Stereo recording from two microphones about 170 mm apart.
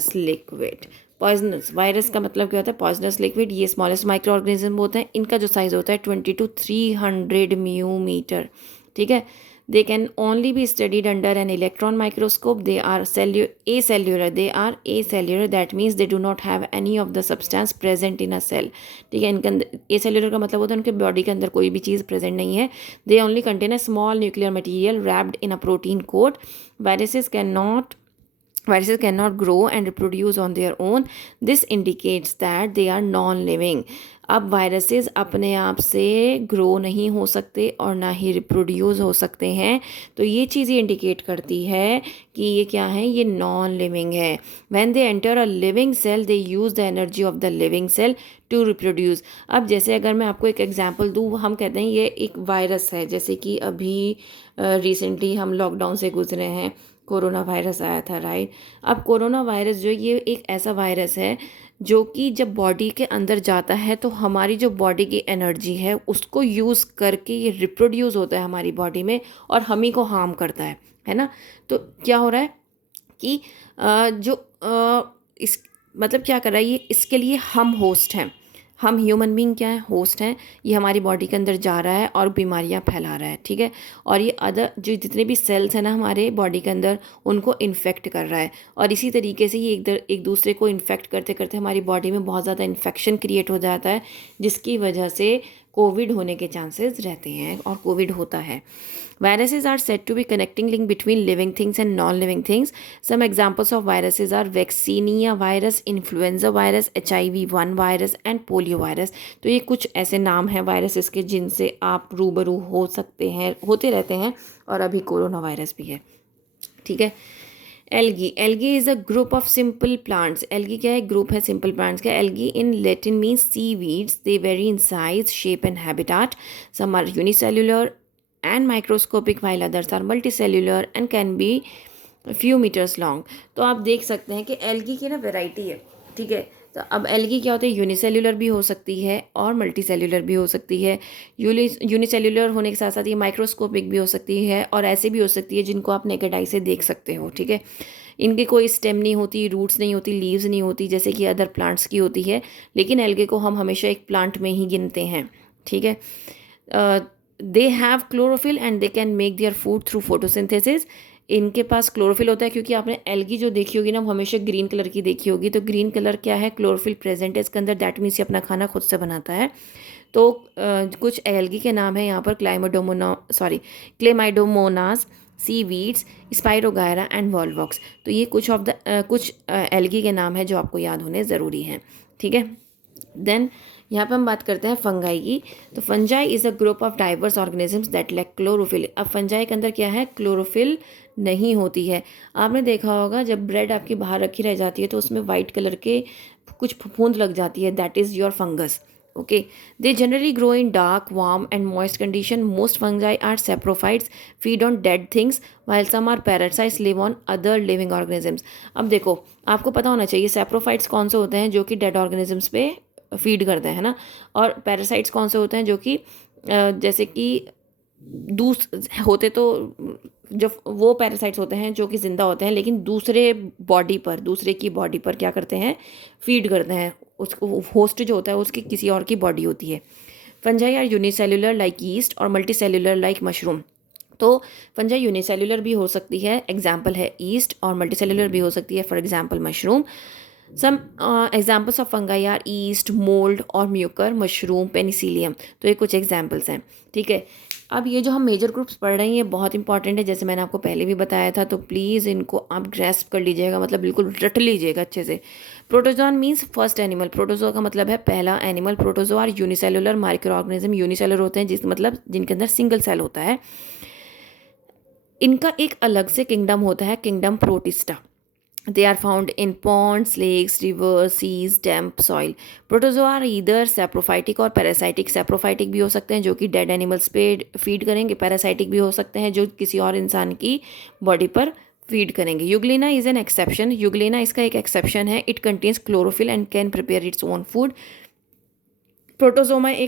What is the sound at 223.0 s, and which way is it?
A woman's voice, 45° right (ahead or behind).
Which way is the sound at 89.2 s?
45° right (ahead or behind).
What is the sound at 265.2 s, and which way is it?
Speech, 45° right (ahead or behind).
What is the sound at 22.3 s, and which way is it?
A woman's voice, 45° right (ahead or behind).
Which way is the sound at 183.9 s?
30° right (ahead or behind).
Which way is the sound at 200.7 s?
50° right (ahead or behind).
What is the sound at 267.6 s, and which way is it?
Speech, 50° right (ahead or behind).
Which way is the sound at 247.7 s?
30° right (ahead or behind).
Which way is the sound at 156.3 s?
50° right (ahead or behind).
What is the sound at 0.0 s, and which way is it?
A woman's voice, 45° right (ahead or behind).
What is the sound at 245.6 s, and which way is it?
Speech, 50° right (ahead or behind).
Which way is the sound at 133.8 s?
35° right (ahead or behind).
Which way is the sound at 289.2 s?
50° right (ahead or behind).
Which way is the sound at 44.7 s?
45° right (ahead or behind).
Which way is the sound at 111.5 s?
40° right (ahead or behind).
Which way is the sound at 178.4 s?
55° right (ahead or behind).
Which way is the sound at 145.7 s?
30° right (ahead or behind).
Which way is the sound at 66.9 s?
50° right (ahead or behind).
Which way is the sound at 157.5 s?
50° right (ahead or behind).